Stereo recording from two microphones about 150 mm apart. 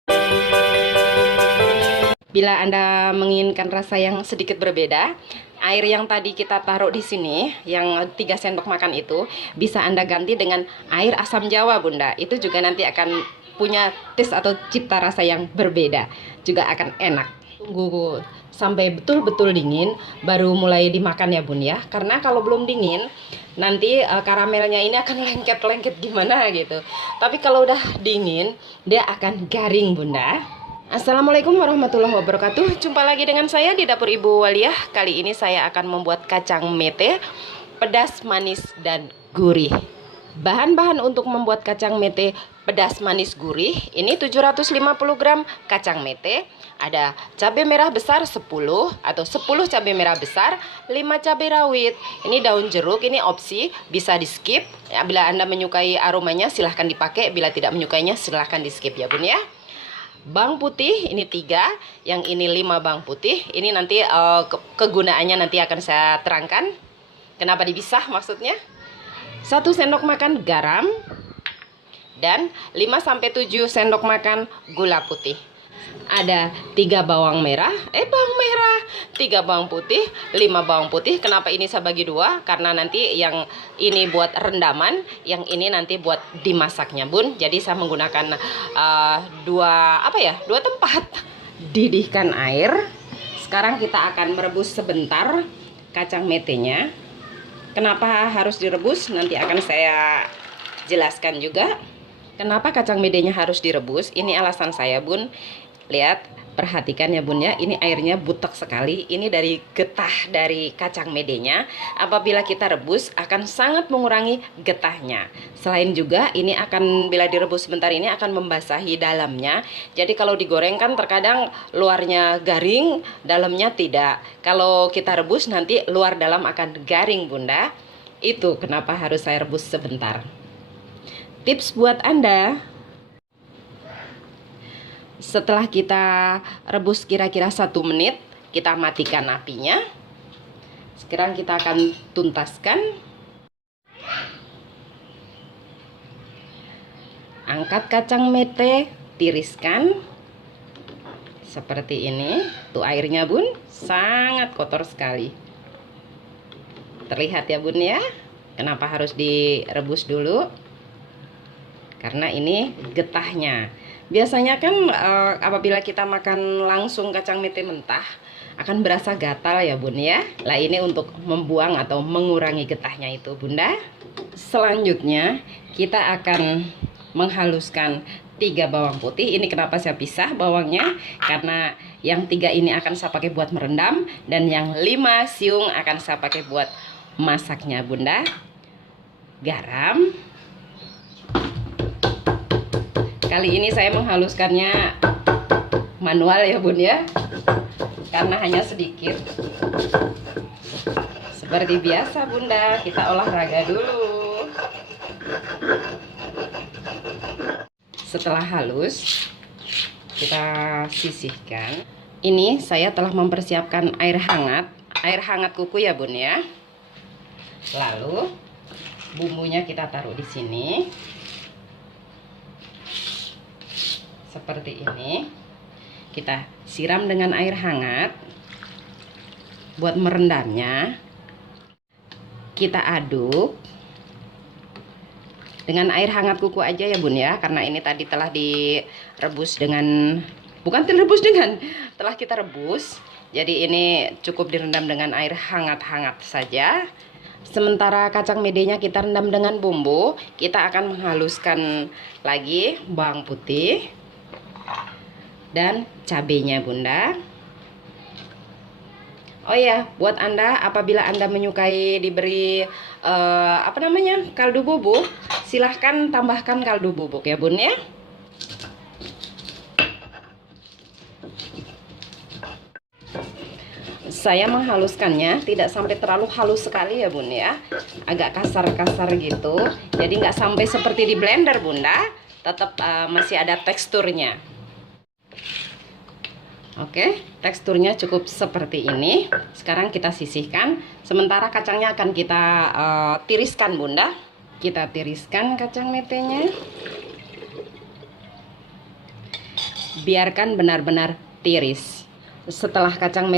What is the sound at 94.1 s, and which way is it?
Speech, 50° right (ahead or behind).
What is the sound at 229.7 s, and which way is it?
Speech, 60° right (ahead or behind).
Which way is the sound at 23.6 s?
45° right (ahead or behind).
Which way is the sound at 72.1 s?
45° right (ahead or behind).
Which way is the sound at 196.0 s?
65° right (ahead or behind).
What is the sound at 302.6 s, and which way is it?
A woman's voice, 30° right (ahead or behind).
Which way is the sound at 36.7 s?
55° right (ahead or behind).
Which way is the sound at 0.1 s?
Centre (ahead or behind).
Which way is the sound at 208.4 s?
65° right (ahead or behind).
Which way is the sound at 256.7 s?
60° right (ahead or behind).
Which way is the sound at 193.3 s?
65° right (ahead or behind).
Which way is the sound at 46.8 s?
40° right (ahead or behind).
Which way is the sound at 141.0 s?
35° right (ahead or behind).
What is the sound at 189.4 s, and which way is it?
Speech, 60° right (ahead or behind).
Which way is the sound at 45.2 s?
50° right (ahead or behind).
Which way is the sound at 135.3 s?
50° right (ahead or behind).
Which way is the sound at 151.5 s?
65° right (ahead or behind).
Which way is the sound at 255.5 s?
55° right (ahead or behind).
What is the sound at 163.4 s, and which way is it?
Speech, 60° right (ahead or behind).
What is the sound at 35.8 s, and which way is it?
A woman's voice, 40° right (ahead or behind).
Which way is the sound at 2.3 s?
45° right (ahead or behind).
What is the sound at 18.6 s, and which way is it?
Speech, 35° right (ahead or behind).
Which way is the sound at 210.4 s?
60° right (ahead or behind).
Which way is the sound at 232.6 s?
65° right (ahead or behind).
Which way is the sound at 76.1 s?
55° right (ahead or behind).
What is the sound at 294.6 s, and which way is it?
A woman's voice, 55° right (ahead or behind).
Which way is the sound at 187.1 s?
55° right (ahead or behind).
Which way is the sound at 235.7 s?
60° right (ahead or behind).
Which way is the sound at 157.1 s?
60° right (ahead or behind).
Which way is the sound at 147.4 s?
45° right (ahead or behind).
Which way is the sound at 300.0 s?
55° right (ahead or behind).